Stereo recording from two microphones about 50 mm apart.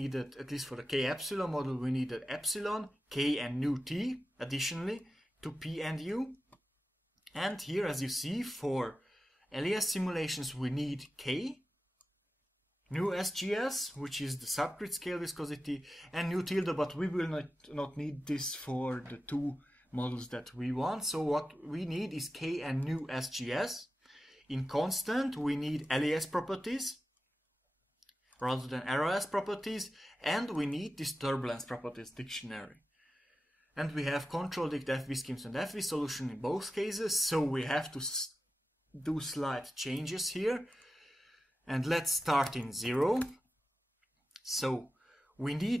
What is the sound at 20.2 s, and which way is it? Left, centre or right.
Speech, centre.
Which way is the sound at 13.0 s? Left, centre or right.
Centre.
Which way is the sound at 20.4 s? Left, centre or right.
Centre.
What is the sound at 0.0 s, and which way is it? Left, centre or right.
Speech, centre.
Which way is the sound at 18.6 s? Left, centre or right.
Left.